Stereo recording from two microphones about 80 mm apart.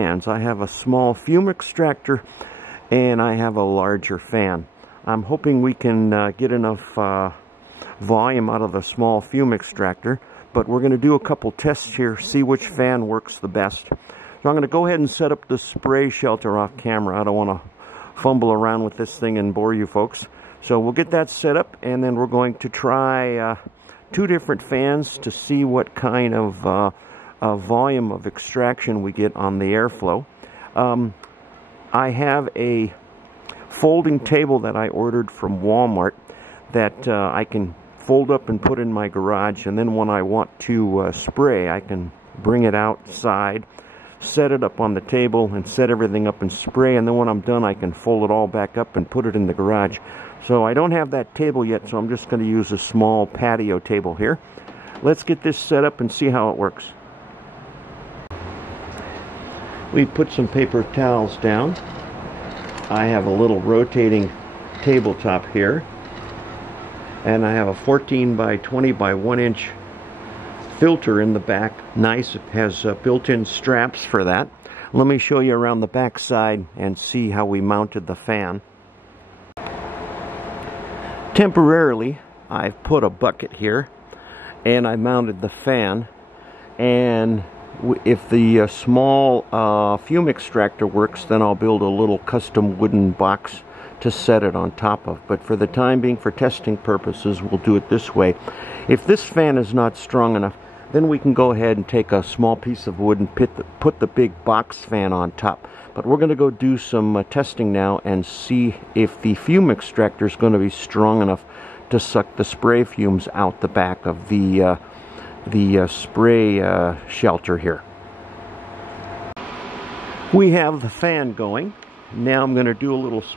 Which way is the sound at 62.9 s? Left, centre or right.
Right.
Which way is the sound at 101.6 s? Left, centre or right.
Left.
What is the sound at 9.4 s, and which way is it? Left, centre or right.
Speech, right.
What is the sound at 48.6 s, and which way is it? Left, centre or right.
Speech, right.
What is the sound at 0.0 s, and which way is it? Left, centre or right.
Speech, right.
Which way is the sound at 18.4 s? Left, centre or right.
Right.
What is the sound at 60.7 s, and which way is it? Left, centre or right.
Speech, centre.